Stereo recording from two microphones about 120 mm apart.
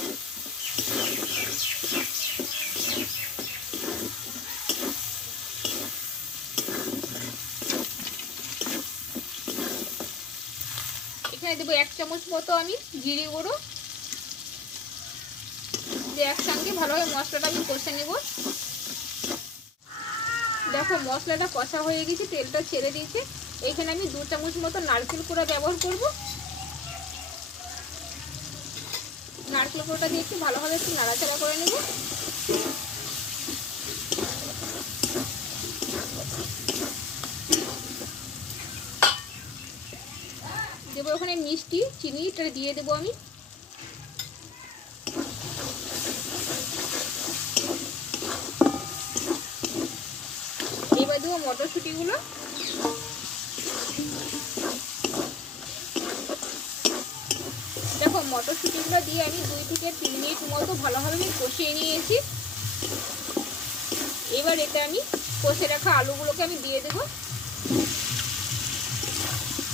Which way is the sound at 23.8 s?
40° left (ahead or behind).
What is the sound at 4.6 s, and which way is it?
Stir, centre (ahead or behind).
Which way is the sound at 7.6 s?
5° right (ahead or behind).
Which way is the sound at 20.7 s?
40° left (ahead or behind).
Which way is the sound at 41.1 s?
40° left (ahead or behind).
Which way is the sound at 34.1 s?
Centre (ahead or behind).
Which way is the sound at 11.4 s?
30° left (ahead or behind).